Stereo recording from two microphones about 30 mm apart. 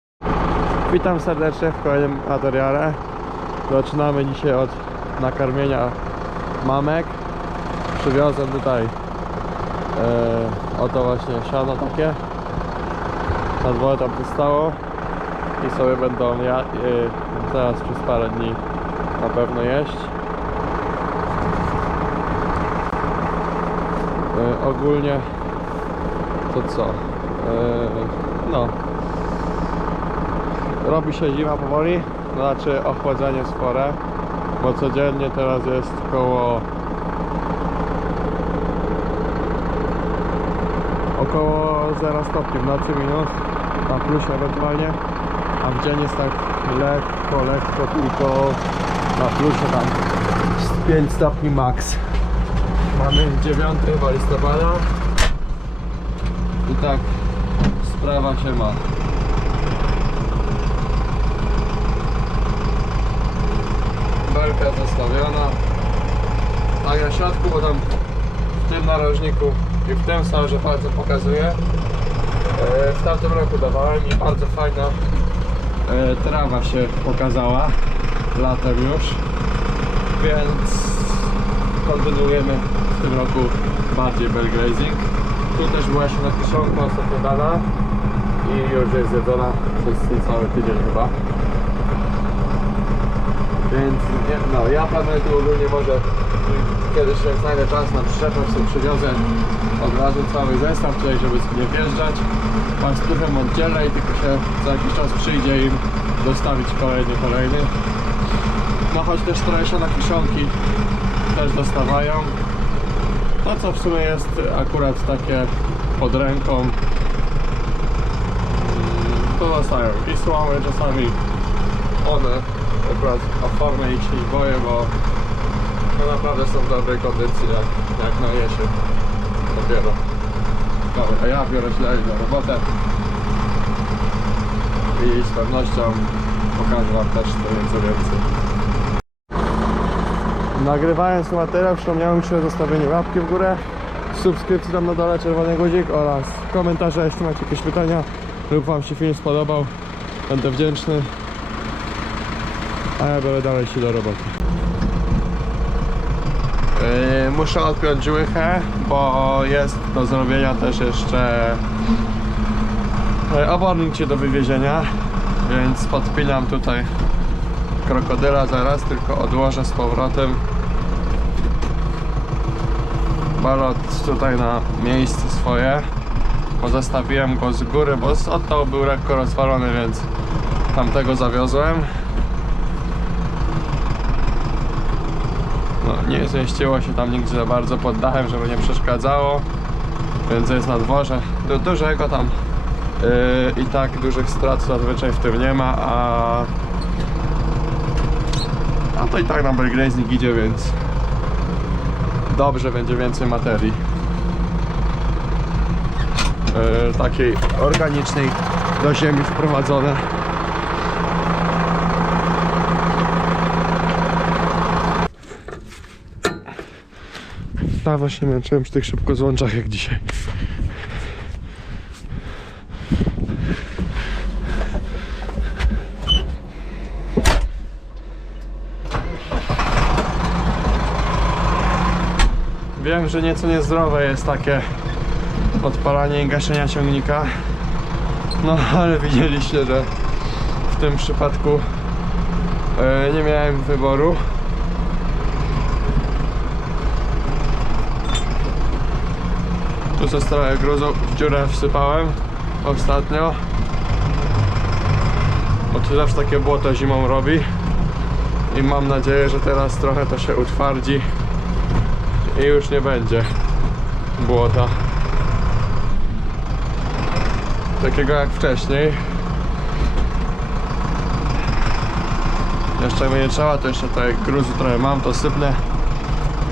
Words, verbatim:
Witam serdecznie w kolejnym materiale. Zaczynamy dzisiaj od nakarmienia mamek. Przywiozłem tutaj e, oto właśnie siano takie. Na dworze tam to stało i sobie będą ja, e, teraz przez parę dni na pewno jeść. E, ogólnie to co? E, no robi się zima powoli, znaczy ochłodzenie spore, bo codziennie teraz jest około około zero stopni, w nocy minus, na plusie ewentualnie, a w dzień jest tak lekko, lekko, tylko na plusie tam pięć stopni max. Mamy dziewiątego listopada i tak sprawa się ma. Belka zostawiona, tak na środku, bo tam w tym narożniku i w tym sam, że bardzo pokazuje. W tamtym roku dawałem i bardzo fajna trawa się pokazała latem już, więc kontynuujemy w tym roku bardziej bell grazing. Tu też była się na kiszonka ostatnio dana i już jest zjedzona przez cały tydzień chyba. Więc no, ja planuję tu ogólnie może kiedyś jak znajdę czas na przyczepę, sobie przywiozę od razu cały zestaw tutaj, żeby nie wjeżdżać. Pastuchem oddzielę i tylko się za jakiś czas przyjdzie im dostawić kolejny, kolejny. No choć też trochę się na kiszonki też dostawają. To co w sumie jest akurat takie pod ręką, to dostają i słomy czasami one. Akurat o formę ich się nie boję, bo no naprawdę są w dobrej kondycji, jak, jak na jesień dopiero. Dobra, a ja biorę źle na robotę i z pewnością pokażę wam też to nieco więcej. Nagrywając materiał przypomniałem się o zostawieniu łapki w górę, subskrypcji tam na dole, czerwony guzik oraz komentarze, jeśli macie jakieś pytania lub wam się film spodobał, będę wdzięczny. A ja biorę dalej się do roboty. Yy, muszę odpiąć łychę, bo jest do zrobienia też jeszcze obornik do wywiezienia, więc podpinam tutaj krokodyla zaraz, tylko odłożę z powrotem balot tutaj na miejsce swoje, bo zostawiłem go z góry, bo z oto był lekko rozwalony, więc tamtego zawiozłem. No, nie zmieściło się tam nigdzie za bardzo pod dachem, żeby nie przeszkadzało, więc jest na dworze. Do dużego tam yy, i tak dużych strat zazwyczaj w tym nie ma, a, a to i tak na bell grazing idzie, więc dobrze będzie więcej materii yy, takiej organicznej do ziemi wprowadzone. Dawno się męczyłem przy tych szybko złączach jak dzisiaj. Wiem, że nieco niezdrowe jest takie odpalanie i gaszenia ciągnika. No ale widzieliście, że w tym przypadku yy, nie miałem wyboru. Tu sobie trochę gruzu w dziurę wsypałem ostatnio, bo tu zawsze takie błoto zimą robi i mam nadzieję, że teraz trochę to się utwardzi i już nie będzie błota takiego jak wcześniej. Jeszcze mi nie trzeba, to jeszcze tutaj gruzu trochę mam, to sypnę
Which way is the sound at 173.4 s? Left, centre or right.
Centre.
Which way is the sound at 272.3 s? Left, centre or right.
Centre.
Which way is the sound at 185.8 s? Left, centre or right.
Centre.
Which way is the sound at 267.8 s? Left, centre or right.
Centre.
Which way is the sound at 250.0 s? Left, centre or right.
Centre.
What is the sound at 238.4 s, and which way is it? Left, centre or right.
Speech, centre.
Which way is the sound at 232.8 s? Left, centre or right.
Centre.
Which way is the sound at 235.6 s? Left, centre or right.
Centre.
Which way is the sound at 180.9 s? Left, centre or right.
Centre.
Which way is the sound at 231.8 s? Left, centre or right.
Right.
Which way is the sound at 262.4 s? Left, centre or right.
Centre.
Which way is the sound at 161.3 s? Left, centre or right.
Centre.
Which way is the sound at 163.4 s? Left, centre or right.
Centre.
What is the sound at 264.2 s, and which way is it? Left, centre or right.
Speech, centre.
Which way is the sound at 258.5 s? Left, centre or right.
Centre.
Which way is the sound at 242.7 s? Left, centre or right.
Centre.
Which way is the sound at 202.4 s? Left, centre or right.
Centre.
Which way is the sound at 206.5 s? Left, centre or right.
Centre.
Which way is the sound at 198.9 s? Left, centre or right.
Centre.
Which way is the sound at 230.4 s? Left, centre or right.
Centre.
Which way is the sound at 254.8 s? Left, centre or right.
Right.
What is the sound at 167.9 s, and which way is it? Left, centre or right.
Speech, centre.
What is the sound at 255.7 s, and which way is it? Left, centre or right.
Speech, centre.